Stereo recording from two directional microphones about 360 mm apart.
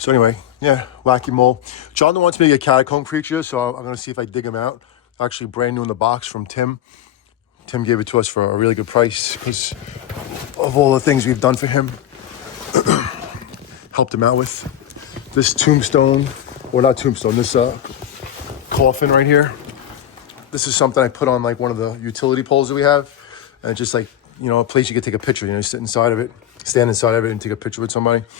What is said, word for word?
So anyway, yeah, whack-a-mole. Jonathan wants me to get catacomb creatures, so I'm going to see if I dig them out. Actually, brand new in the box from Tim. Tim gave it to us for a really good price because of all the things we've done for him. Helped him out with. This tombstone, or not tombstone, this uh, coffin right here. This is something I put on like one of the utility poles that we have. And it's just like, you know, a place you could take a picture, you know, sit inside of it, stand inside of it and take a picture with somebody.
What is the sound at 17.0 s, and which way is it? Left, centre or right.
Speech, left.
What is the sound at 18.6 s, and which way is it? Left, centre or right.
Speech, left.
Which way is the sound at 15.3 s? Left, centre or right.
Left.